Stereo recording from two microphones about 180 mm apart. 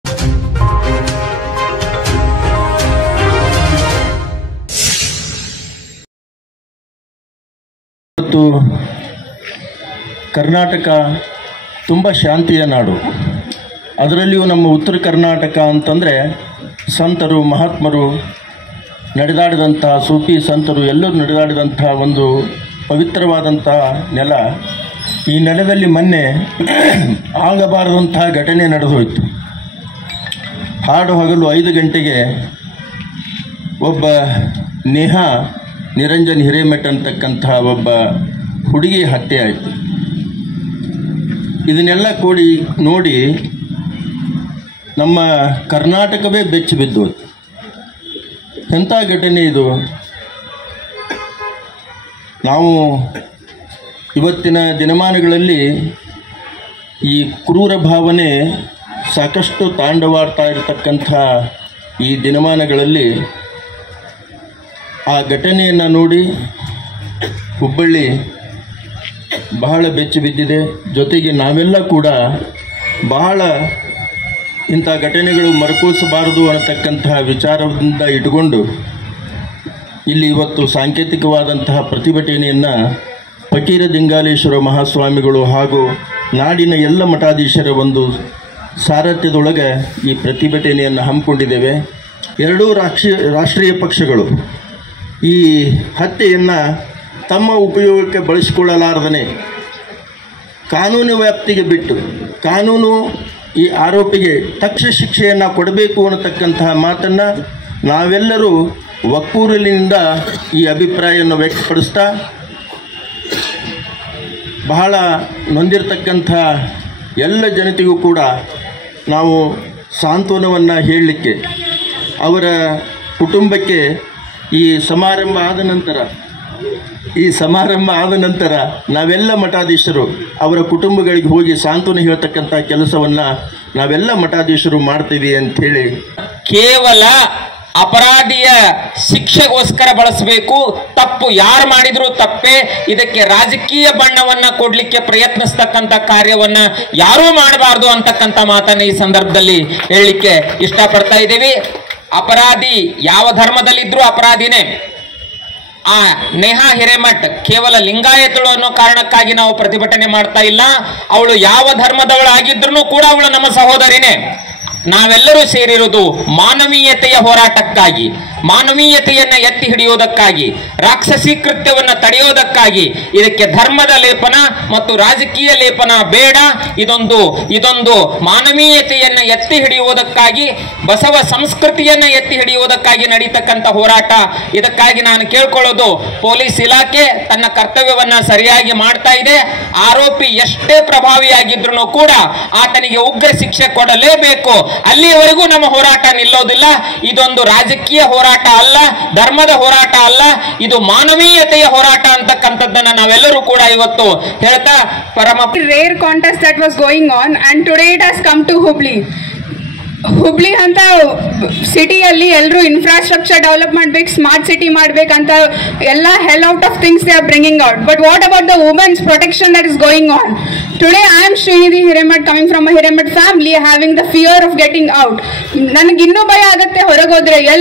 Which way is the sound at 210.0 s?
35° left (ahead or behind).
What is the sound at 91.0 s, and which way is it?
A man's voice, 50° left (ahead or behind).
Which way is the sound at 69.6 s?
45° left (ahead or behind).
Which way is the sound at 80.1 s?
45° left (ahead or behind).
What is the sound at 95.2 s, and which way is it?
A man's voice, 50° left (ahead or behind).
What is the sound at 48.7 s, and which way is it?
A man's voice, 45° left (ahead or behind).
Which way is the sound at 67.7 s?
45° left (ahead or behind).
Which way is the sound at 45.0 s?
45° left (ahead or behind).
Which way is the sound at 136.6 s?
35° left (ahead or behind).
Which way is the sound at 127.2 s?
40° left (ahead or behind).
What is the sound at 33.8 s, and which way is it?
Speech, 45° left (ahead or behind).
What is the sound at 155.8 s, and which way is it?
A man's voice, 35° left (ahead or behind).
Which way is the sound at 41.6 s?
45° left (ahead or behind).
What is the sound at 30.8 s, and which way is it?
Speech, 40° left (ahead or behind).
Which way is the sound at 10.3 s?
45° left (ahead or behind).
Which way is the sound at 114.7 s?
50° left (ahead or behind).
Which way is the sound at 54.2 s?
45° left (ahead or behind).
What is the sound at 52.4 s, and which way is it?
Speech, 40° left (ahead or behind).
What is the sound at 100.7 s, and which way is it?
A man's voice, 40° left (ahead or behind).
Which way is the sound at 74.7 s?
45° left (ahead or behind).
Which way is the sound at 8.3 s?
45° left (ahead or behind).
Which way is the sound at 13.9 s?
45° left (ahead or behind).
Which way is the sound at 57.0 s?
45° left (ahead or behind).